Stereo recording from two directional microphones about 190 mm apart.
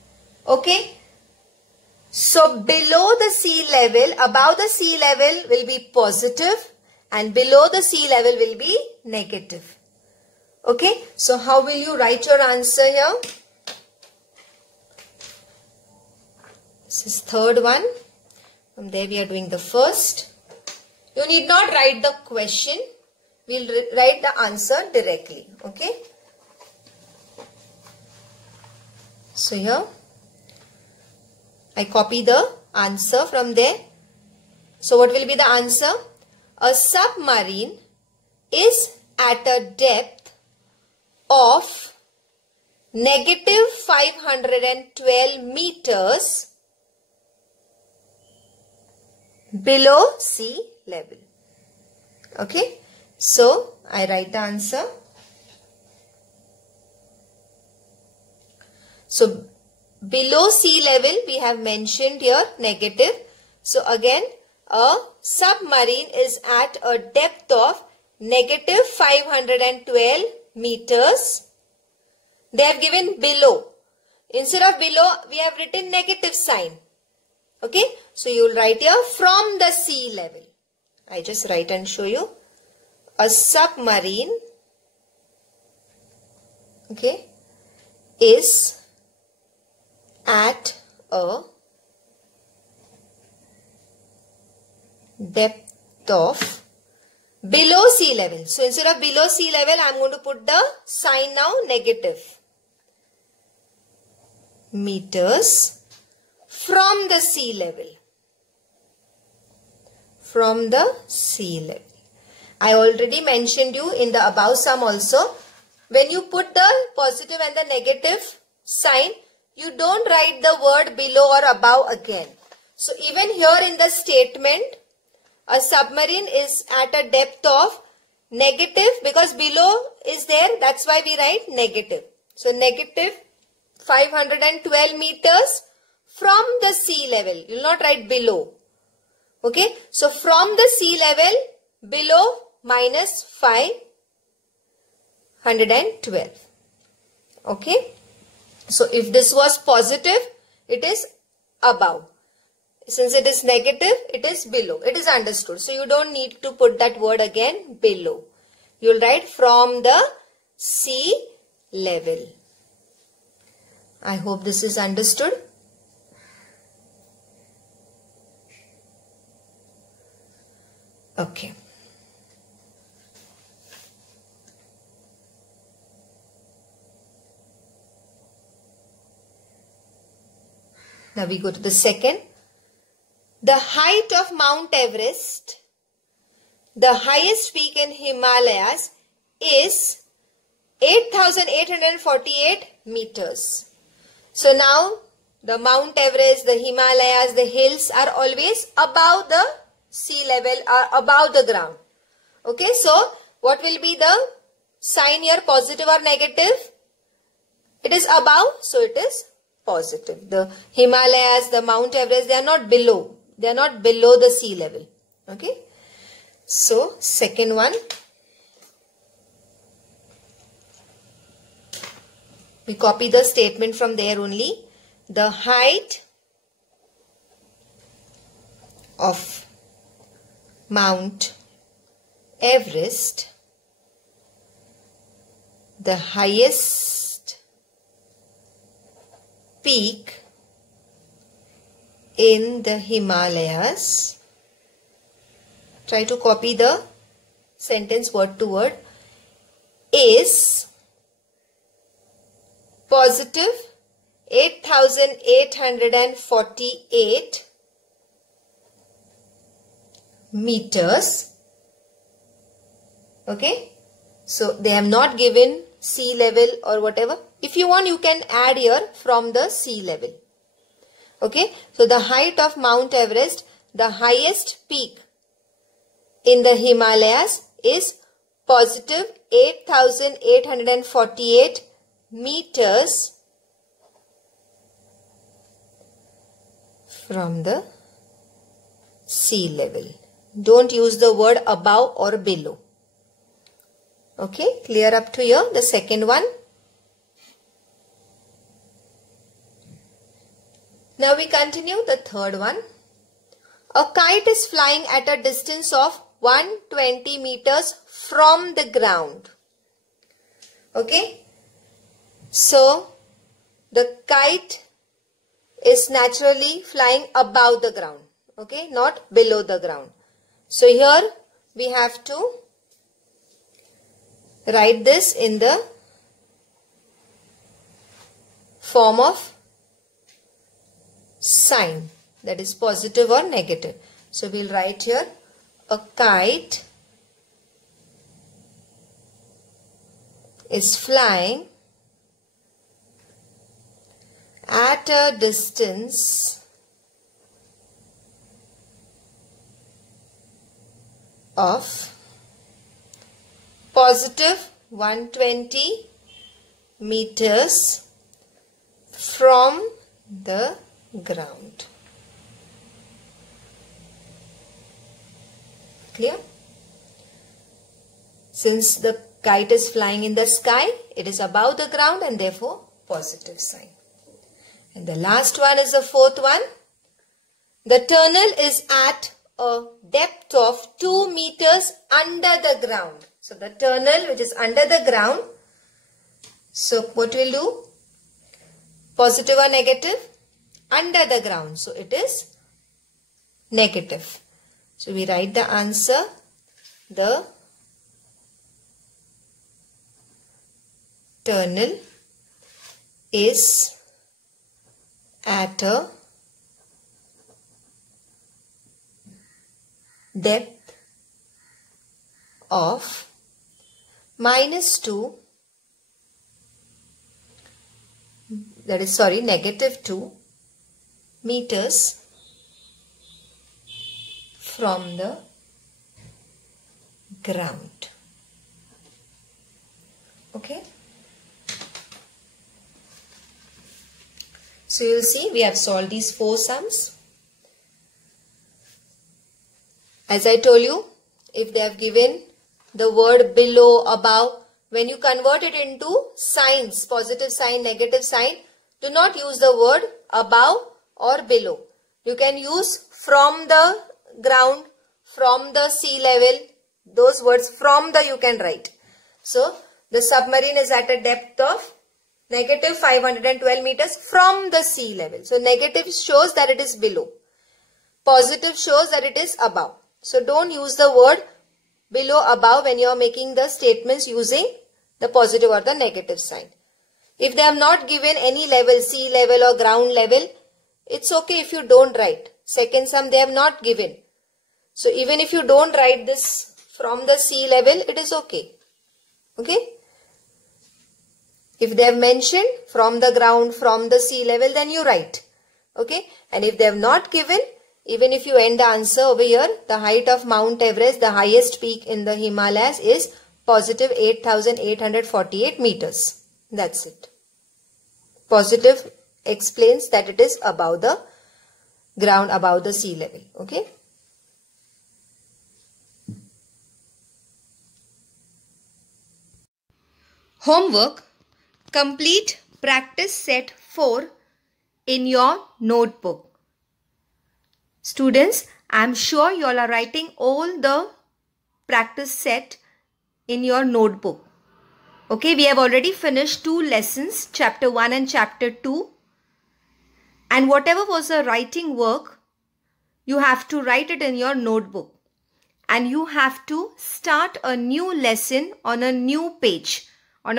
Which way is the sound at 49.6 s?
10° left (ahead or behind).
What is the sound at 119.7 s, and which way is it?
A woman's voice, 25° left (ahead or behind).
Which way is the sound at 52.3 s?
20° left (ahead or behind).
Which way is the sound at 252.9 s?
30° left (ahead or behind).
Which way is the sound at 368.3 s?
25° left (ahead or behind).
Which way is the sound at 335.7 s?
25° left (ahead or behind).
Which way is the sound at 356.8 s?
30° left (ahead or behind).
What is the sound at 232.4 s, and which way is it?
A woman's voice, 30° left (ahead or behind).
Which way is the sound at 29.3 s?
25° left (ahead or behind).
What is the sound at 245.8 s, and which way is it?
A woman's voice, 30° left (ahead or behind).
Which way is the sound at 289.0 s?
25° left (ahead or behind).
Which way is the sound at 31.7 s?
30° left (ahead or behind).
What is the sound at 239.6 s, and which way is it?
A woman's voice, 30° left (ahead or behind).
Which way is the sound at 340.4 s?
25° left (ahead or behind).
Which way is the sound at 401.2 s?
35° left (ahead or behind).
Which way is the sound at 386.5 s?
20° left (ahead or behind).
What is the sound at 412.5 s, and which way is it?
A woman's voice, 25° left (ahead or behind).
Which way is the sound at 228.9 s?
30° left (ahead or behind).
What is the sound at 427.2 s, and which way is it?
A woman's voice, 30° left (ahead or behind).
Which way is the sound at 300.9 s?
25° left (ahead or behind).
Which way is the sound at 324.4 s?
30° left (ahead or behind).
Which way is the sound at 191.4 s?
30° left (ahead or behind).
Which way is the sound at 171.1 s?
30° left (ahead or behind).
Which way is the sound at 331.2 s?
25° left (ahead or behind).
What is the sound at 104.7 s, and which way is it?
A woman's voice, 35° left (ahead or behind).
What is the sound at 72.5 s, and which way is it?
A woman's voice, 25° left (ahead or behind).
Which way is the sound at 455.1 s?
25° left (ahead or behind).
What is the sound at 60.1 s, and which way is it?
A woman's voice, 25° left (ahead or behind).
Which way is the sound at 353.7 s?
30° left (ahead or behind).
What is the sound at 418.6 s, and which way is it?
A woman's voice, 20° left (ahead or behind).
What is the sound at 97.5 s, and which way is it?
A woman's voice, 25° left (ahead or behind).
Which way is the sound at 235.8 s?
30° left (ahead or behind).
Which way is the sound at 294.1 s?
25° left (ahead or behind).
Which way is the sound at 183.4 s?
30° left (ahead or behind).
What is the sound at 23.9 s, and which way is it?
A woman's voice, 20° left (ahead or behind).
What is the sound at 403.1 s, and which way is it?
A woman's voice, 30° left (ahead or behind).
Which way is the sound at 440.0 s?
30° left (ahead or behind).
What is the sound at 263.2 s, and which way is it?
A woman's voice, 10° left (ahead or behind).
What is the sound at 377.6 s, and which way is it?
Speech, 25° left (ahead or behind).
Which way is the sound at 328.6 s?
25° left (ahead or behind).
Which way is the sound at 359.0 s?
25° left (ahead or behind).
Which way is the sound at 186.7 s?
30° left (ahead or behind).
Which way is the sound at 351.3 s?
25° left (ahead or behind).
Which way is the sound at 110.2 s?
25° left (ahead or behind).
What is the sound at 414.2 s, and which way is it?
A woman's voice, 25° left (ahead or behind).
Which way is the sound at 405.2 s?
30° left (ahead or behind).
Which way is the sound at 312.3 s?
30° left (ahead or behind).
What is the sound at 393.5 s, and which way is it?
A woman's voice, 30° left (ahead or behind).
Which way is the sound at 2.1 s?
5° left (ahead or behind).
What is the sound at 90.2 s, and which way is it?
A woman's voice, 25° left (ahead or behind).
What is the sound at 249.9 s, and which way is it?
A woman's voice, 30° left (ahead or behind).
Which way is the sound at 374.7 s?
25° left (ahead or behind).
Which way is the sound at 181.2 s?
20° left (ahead or behind).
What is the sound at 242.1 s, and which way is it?
Speech, 30° left (ahead or behind).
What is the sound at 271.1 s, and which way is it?
A woman's voice, 25° left (ahead or behind).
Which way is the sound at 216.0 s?
30° left (ahead or behind).